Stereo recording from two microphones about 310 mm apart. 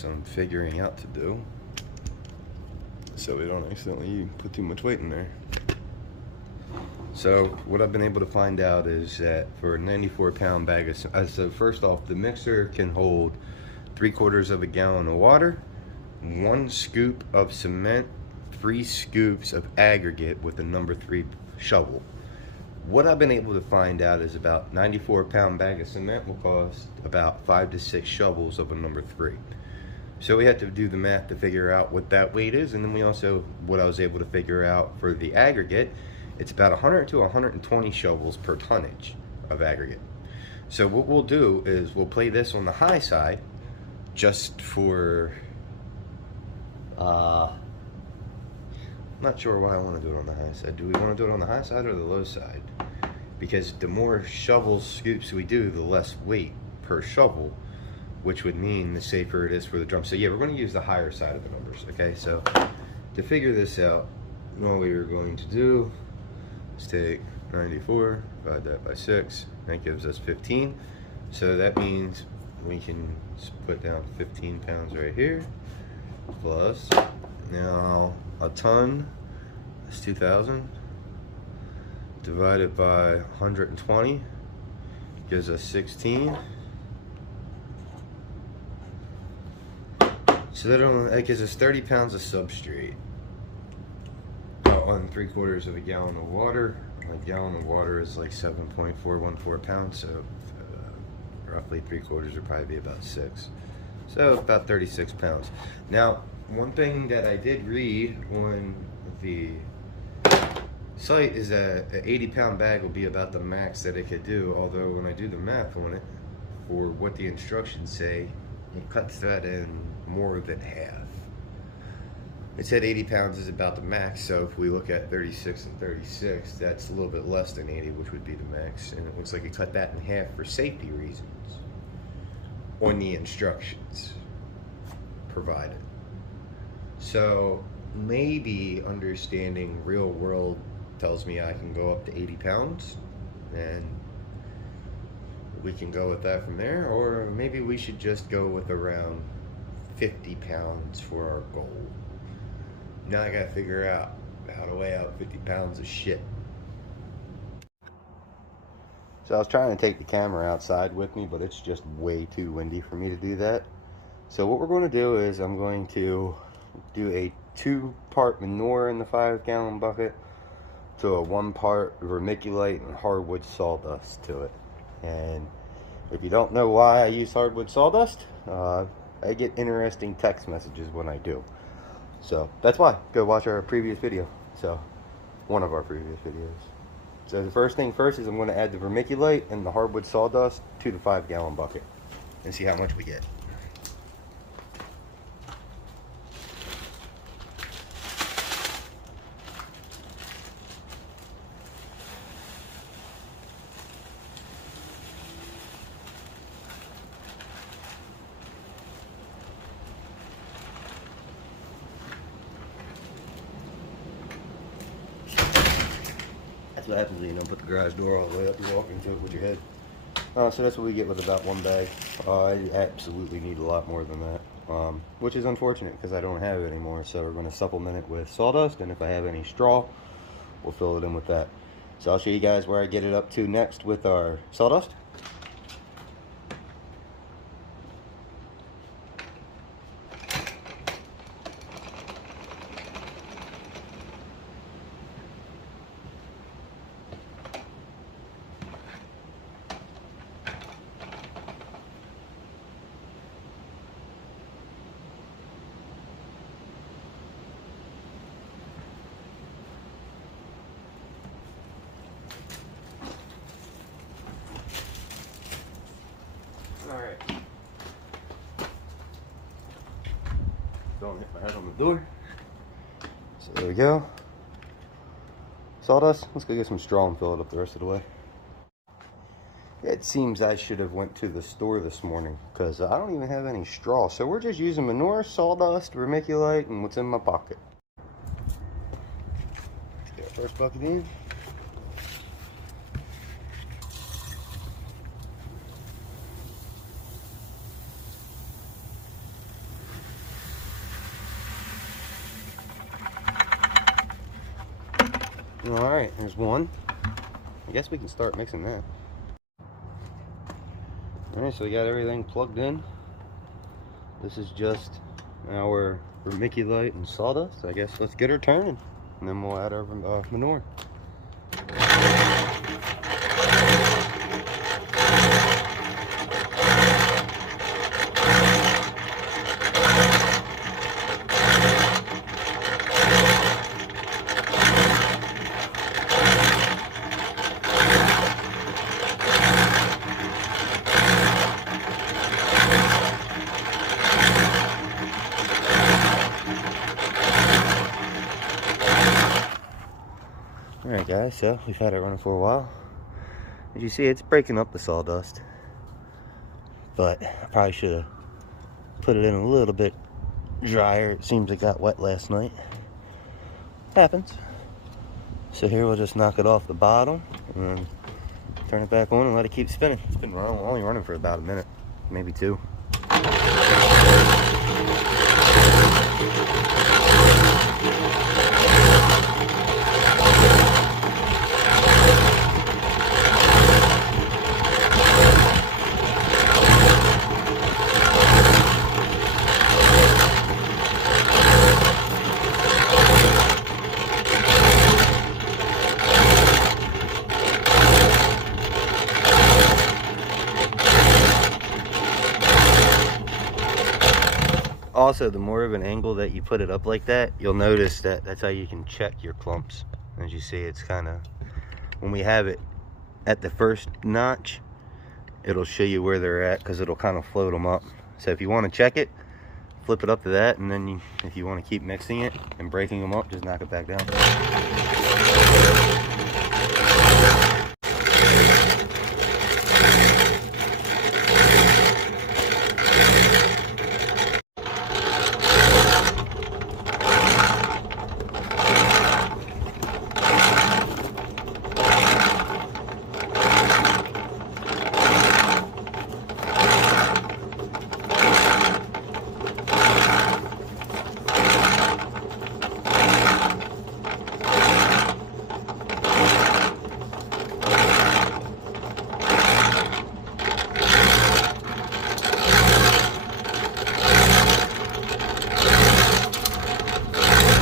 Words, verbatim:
some figuring out to do, so we don't accidentally put too much weight in there. So what I've been able to find out is that for a ninety-four pound bag of, uh, so first off, the mixer can hold three quarters of a gallon of water, one scoop of cement, three scoops of aggregate with a number three shovel. What I've been able to find out is about ninety-four pound bag of cement will cost about five to six shovels of a number three. So we had to do the math to figure out what that weight is, and then we also, what I was able to figure out for the aggregate, it's about one hundred to one hundred twenty shovels per tonnage of aggregate. So what we'll do is we'll play this on the high side just for, uh, not sure why I want to do it on the high side. Do we want to do it on the high side or the low side? Because the more shovel scoops we do, the less weight per shovel, which would mean the safer it is for the drum. So yeah, we're going to use the higher side of the numbers, okay? So to figure this out, what we are going to do is take ninety-four, divide that by six, that gives us fifteen. So that means we can put down fifteen pounds right here, plus, now a ton is two thousand, divided by one hundred twenty, gives us sixteen. So that, only, that gives us thirty pounds of substrate uh, on three quarters of a gallon of water. A gallon of water is like seven point four one four pounds, so uh, roughly three quarters would probably be about six. So about thirty-six pounds. Now, one thing that I did read on the site is that an eighty pound bag will be about the max that it could do, although when I do the math on it, for what the instructions say, it cuts that in more than half. It said eighty pounds is about the max, so if we look at thirty-six and thirty-six, that's a little bit less than eighty, which would be the max, and it looks like it cut that in half for safety reasons on the instructions provided. So maybe understanding real world tells me I can go up to eighty pounds, and we can go with that from there, or maybe we should just go with around fifty pounds for our goal. Now I gotta figure out how to weigh out fifty pounds of shit. So I was trying to take the camera outside with me, but it's just way too windy for me to do that. So what we're going to do is I'm going to do a two part manure in the five gallon bucket to a one part vermiculite and hardwood sawdust to it. And if you don't know why I use hardwood sawdust, uh, I get interesting text messages when I do. So that's why. Go watch our previous video. So, one of our previous videos. So the first thing first is I'm going to add the vermiculite and the hardwood sawdust to the five gallon bucket and see how much we get. That's what happens when you don't put the garage door all the way up. You walk into it with your head. Uh, so that's what we get with about one bag. Uh, I absolutely need a lot more than that, um, which is unfortunate because I don't have it anymore. So we're going to supplement it with sawdust, and if I have any straw, we'll fill it in with that. So I'll show you guys where I get it up to next with our sawdust. Alright. Don't hit my head on the door. So there we go. Sawdust. Let's go get some straw and fill it up the rest of the way. It seems I should have went to the store this morning because I don't even have any straw. So we're just using manure, sawdust, vermiculite, and what's in my pocket. Let's get our first bucket in. Alright, there's one. I guess we can start mixing that. Alright, so we got everything plugged in. This is just our vermiculite and sawdust. I guess let's get her turning, and then we'll add our uh, manure. Alright guys, so we've had it running for a while. As you see, it's breaking up the sawdust. But I probably should have put it in a little bit drier. It seems it got wet last night. Happens. So here we'll just knock it off the bottom and turn it back on and let it keep spinning. It's been running, only running for about a minute, maybe two. Also, the more of an angle that you put it up like that, you'll notice that that's how you can check your clumps. As you see, it's kind of, when we have it at the first notch, it'll show you where they're at because it'll kind of float them up. So if you want to check it, flip it up to that, and then you, if you want to keep mixing it and breaking them up, just knock it back down.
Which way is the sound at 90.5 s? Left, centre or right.
Left.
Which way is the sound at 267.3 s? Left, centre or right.
Centre.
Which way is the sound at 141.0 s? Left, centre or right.
Left.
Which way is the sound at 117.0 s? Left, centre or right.
Left.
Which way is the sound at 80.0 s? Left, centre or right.
Left.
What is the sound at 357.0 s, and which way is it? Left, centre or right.
Speech, centre.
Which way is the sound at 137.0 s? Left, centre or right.
Left.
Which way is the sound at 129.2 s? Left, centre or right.
Left.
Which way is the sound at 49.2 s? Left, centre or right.
Left.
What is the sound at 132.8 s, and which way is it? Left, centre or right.
Speech, left.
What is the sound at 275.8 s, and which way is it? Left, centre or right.
Speech, centre.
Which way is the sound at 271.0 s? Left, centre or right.
Centre.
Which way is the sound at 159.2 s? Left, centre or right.
Centre.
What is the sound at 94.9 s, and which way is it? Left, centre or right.
Speech, left.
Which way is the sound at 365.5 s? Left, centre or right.
Centre.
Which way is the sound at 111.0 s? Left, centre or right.
Left.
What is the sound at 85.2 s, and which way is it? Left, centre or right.
Speech, left.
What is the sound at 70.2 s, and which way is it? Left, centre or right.
Speech, left.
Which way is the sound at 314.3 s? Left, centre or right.
Centre.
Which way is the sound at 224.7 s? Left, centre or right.
Centre.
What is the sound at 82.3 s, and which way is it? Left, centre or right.
Speech, left.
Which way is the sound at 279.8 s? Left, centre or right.
Centre.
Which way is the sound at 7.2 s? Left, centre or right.
Left.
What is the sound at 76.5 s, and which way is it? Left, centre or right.
Speech, left.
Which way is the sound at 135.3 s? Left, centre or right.
Left.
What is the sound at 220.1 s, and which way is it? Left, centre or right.
Speech, centre.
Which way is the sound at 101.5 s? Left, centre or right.
Left.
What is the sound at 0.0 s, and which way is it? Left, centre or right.
Speech, left.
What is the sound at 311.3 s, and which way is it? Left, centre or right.
Speech, left.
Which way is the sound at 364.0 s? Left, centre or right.
Left.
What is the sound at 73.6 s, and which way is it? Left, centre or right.
Speech, left.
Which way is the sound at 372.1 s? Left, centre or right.
Centre.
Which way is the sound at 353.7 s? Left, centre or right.
Centre.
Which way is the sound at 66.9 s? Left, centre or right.
Left.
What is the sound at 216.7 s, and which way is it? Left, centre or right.
Speech, left.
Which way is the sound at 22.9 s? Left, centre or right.
Left.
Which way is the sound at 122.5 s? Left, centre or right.
Left.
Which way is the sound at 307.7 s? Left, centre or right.
Centre.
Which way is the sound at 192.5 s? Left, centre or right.
Left.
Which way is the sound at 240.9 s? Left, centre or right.
Centre.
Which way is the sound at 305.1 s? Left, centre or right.
Centre.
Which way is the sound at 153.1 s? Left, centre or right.
Left.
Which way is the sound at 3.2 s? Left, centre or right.
Left.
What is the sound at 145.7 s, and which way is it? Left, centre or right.
Speech, left.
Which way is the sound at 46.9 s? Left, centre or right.
Left.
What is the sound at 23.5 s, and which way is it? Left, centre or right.
Speech, left.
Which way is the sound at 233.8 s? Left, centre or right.
Centre.